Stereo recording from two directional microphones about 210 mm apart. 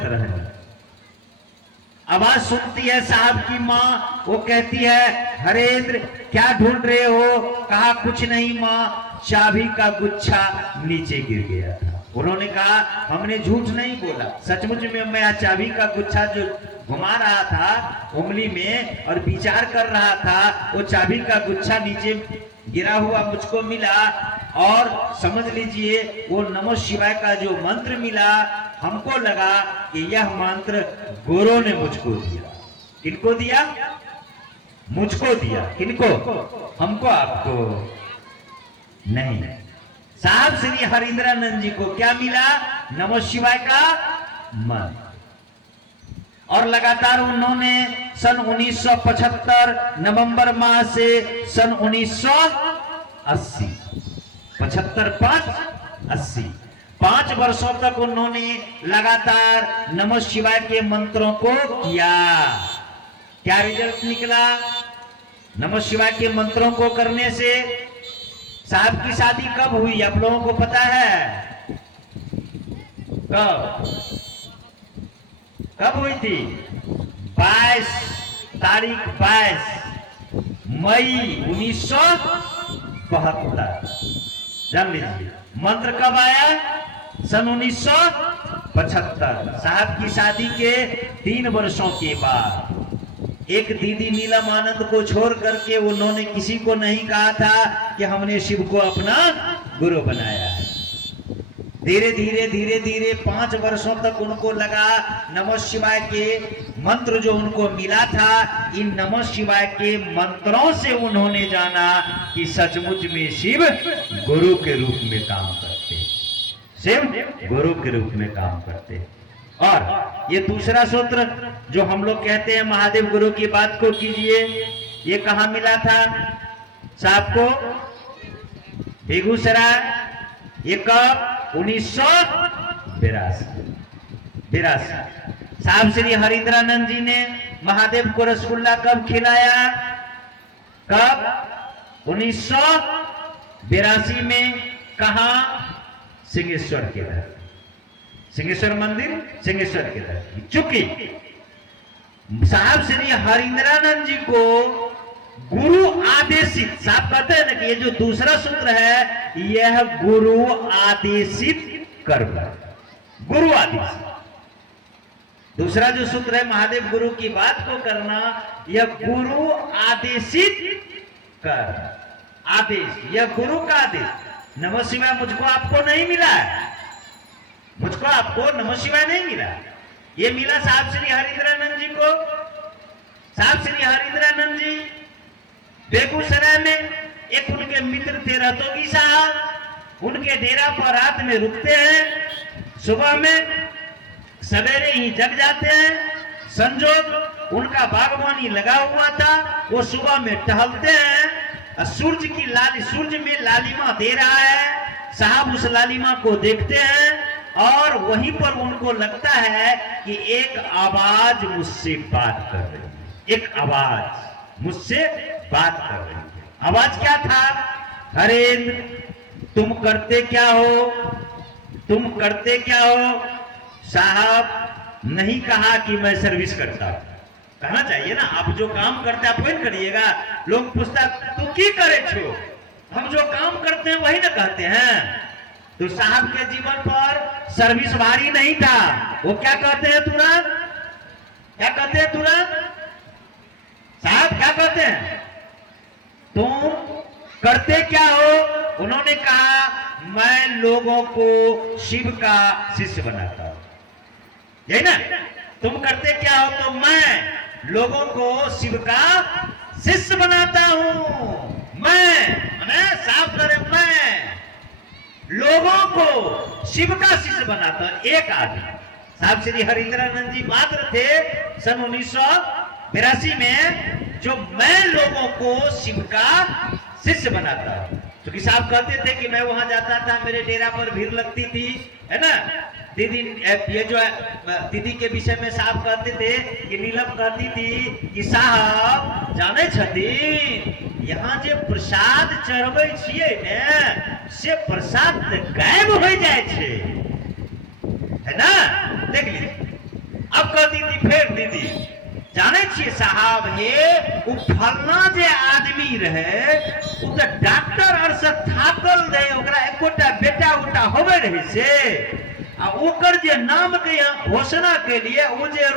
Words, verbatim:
रहे हैं। आवाज सुनती है साहब की माँ, वो कहती है हरेंद्र क्या ढूंढ रहे हो? कहा कुछ नहीं माँ, चाबी का गुच्छा नीचे गिर गया था। उन्होंने कहा हमने झूठ नहीं बोला, सचमुच में मैं चाबी का गुच्छा जो घुमा रहा था उंगली में और विचार कर रहा था, वो चाबी का गुच्छा नीचे गिरा हुआ मुझको मिला और समझ लीजिए वो नमो शिवाय का जो मंत्र मिला, हमको लगा कि यह मंत्र गुरु ने मुझको दिया। किनको दिया? मुझको दिया। किनको? हमको, आपको नहीं। साहब श्री हरिंद्रानंद जी को क्या मिला? नमो शिवाय का मंत्र। और लगातार उन्होंने सन उन्नीस सौ पचहत्तर नवंबर माह से सन उन्नीस सौ अस्सी, पचहत्तर पांच अस्सी, पांच वर्षों तक उन्होंने लगातार नमो शिवाय के मंत्रों को किया। क्या रिजल्ट निकला नमो शिवाय के मंत्रों को करने से? साहब की शादी कब हुई आप लोगों को पता है? कब कब हुई थी? बाईस तारीख बाईस मई उन्नीस सौ बहत्तर। जान लीजिए मंत्र कब आया? सन उन्नीस सौ पचहत्तर। साहब की शादी के तीन वर्षों के बाद एक दीदी नीलम आनंद को छोड़ करके उन्होंने किसी को नहीं कहा था कि हमने शिव को अपना गुरु बनाया है। धीरे धीरे धीरे धीरे पांच वर्षों तक उनको लगा नमो शिवाय के मंत्र जो उनको मिला था, इन नमो शिवाय के मंत्रों से उन्होंने जाना कि सचमुच में शिव गुरु के रूप में काम करते, शिव गुरु के रूप में काम करते। और ये दूसरा सूत्र जो हम लोग कहते हैं महादेव गुरु की बात को कीजिए, ये कहाँ मिला था साहब को? बेगूसराय। ये कब? उन्नीस सौ बिरासी बिरासी। साहब श्री हरिंद्रानंद जी ने महादेव को रसगुल्ला कब खिलाया? कब? उन्नीस सौ बिरासी में। कहा? सिंहेश्वर के घर, सिंहेश्वर मंदिर, सिंहेश्वर के घर। चूंकि साहब श्री हरिंद्रानंद जी को गुरु आदेशित, साहब कहते हैं ना कि ये जो दूसरा सूत्र है यह गुरु आदेशित कर्म, गुरु आदेशित। दूसरा जो सूत्र है महादेव गुरु की बात को करना, यह गुरु आदेशित कर, आदेश, यह गुरु का आदेश। नमः शिवाय मुझको आपको नहीं मिला है, मुझको आपको नमः शिवाय नहीं मिला, ये मिला साहब श्री हरिंद्रानंद जी को। साहब श्री हरिंद्रानंद जी बेगूसराय में एक उनके मित्र थे रतोगी साहब, उनके डेरा पर रात में रुकते हैं, सुबह में सवेरे ही जग जाते हैं। संजोग उनका बागवानी लगा हुआ था, वो सुबह में टहलते हैं, सूरज की लाली, सूरज में लालिमा दे रहा है, साहब उस लालिमा को देखते हैं और वहीं पर उनको लगता है कि एक आवाज मुझसे बात कर रही है, एक आवाज मुझसे बात कर रही है। आवाज क्या था? हरेंद्र तुम करते क्या हो, तुम करते क्या हो? साहब नहीं कहा कि मैं सर्विस करता हूं, कहना चाहिए ना, आप जो काम करते आप वही करिएगा। लोग पूछता तू की करे छो, हम जो काम करते हैं वही ना कहते हैं। तो साहब के जीवन पर सर्विस भारी नहीं था, वो क्या कहते हैं तुरंत, क्या कहते हैं तुरंत? साहब क्या कहते हैं? तुम करते क्या हो? उन्होंने कहा मैं लोगों को शिव का शिष्य बनाता हूं, यही ना? तुम करते क्या हो? तो मैं लोगों को शिव का शिष्य बनाता हूं। मैं मैं साफ करे, मैं लोगों को शिव का शिष्य बनाता हूं। एक आदमी साहब श्री हरिंद्रानंद जी मात्र थे सन उन्नीस सौ बिरासी में, जो मैं लोगों को शिव का शिष्य बनाता हूं। क्योंकि साहब कहते थे कि मैं वहां जाता था, मेरे डेरा पर भीड़ लगती थी, है ना। दीदी ये जो है दीदी के विषय में साहब कहते थे कि नीलम कहती थी कि साहब जाने छथिन यहाँ जे प्रसाद चढ़बै छियै ने से प्रसाद गायब हो जाए छे, है ना। देख लीजिए, अब कहती थी फिर दीदी जाने छियै साहब हे वो फलना जे आदमी रहे वो तो डॉक्टर और से थाकल रहे, ओकरा एकोटा बेटा उटा होवे रहे से, आ ओकर जे नाम के घोषणा के लिए वो जे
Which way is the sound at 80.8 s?
50° left (ahead or behind).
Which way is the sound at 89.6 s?
50° left (ahead or behind).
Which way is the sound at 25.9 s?
50° left (ahead or behind).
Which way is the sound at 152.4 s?
60° left (ahead or behind).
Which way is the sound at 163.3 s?
55° left (ahead or behind).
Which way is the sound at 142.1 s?
60° left (ahead or behind).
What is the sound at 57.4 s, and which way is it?
A man's voice, 45° left (ahead or behind).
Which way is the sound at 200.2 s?
55° left (ahead or behind).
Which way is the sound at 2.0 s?
50° left (ahead or behind).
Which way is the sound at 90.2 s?
50° left (ahead or behind).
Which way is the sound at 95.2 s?
40° left (ahead or behind).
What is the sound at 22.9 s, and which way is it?
A man's voice, 45° left (ahead or behind).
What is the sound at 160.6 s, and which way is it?
A man's voice, 60° left (ahead or behind).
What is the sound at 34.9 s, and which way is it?
A man's voice, 50° left (ahead or behind).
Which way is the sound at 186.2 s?
55° left (ahead or behind).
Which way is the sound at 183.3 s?
55° left (ahead or behind).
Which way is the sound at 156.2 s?
60° left (ahead or behind).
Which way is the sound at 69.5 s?
50° left (ahead or behind).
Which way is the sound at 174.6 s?
55° left (ahead or behind).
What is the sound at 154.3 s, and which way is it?
Speech, 45° left (ahead or behind).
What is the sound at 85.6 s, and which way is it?
A man's voice, 50° left (ahead or behind).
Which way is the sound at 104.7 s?
60° left (ahead or behind).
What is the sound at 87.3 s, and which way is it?
A man's voice, 50° left (ahead or behind).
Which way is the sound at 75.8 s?
50° left (ahead or behind).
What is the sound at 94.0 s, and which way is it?
A man's voice, 50° left (ahead or behind).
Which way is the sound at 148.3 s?
60° left (ahead or behind).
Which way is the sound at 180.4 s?
55° left (ahead or behind).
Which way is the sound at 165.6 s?
60° left (ahead or behind).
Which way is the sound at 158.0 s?
60° left (ahead or behind).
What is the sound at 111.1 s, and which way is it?
A man's voice, 45° left (ahead or behind).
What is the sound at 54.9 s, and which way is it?
A man's voice, 50° left (ahead or behind).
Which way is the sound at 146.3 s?
60° left (ahead or behind).